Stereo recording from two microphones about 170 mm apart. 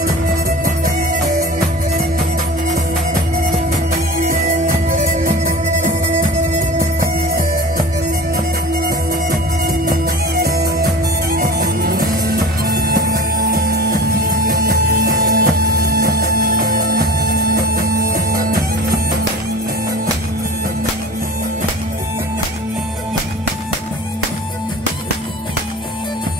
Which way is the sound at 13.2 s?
60° right (ahead or behind).